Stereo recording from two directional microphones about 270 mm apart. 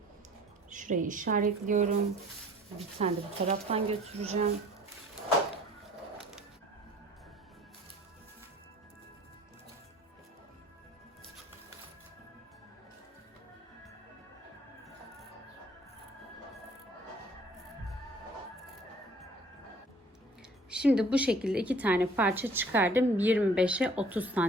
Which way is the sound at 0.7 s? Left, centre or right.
Right.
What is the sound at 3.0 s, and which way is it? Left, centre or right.
Speech, right.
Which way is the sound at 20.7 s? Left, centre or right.
Centre.